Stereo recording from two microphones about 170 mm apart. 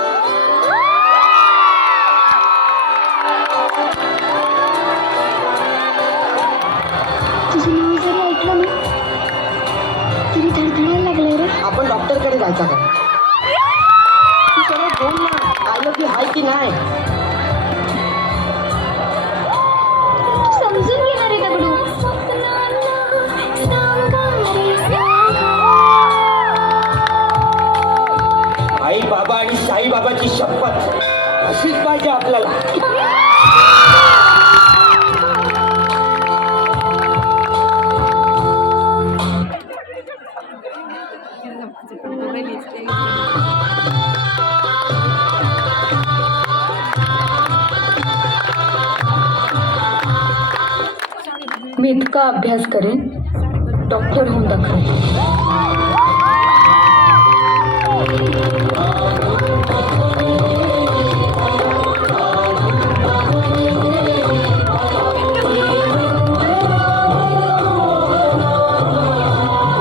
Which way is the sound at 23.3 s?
30° right (ahead or behind).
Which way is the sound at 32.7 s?
30° right (ahead or behind).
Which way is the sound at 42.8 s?
30° right (ahead or behind).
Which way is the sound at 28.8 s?
30° right (ahead or behind).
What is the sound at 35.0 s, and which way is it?
Music, 35° right (ahead or behind).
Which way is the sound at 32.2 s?
30° right (ahead or behind).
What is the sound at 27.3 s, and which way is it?
Music, 25° right (ahead or behind).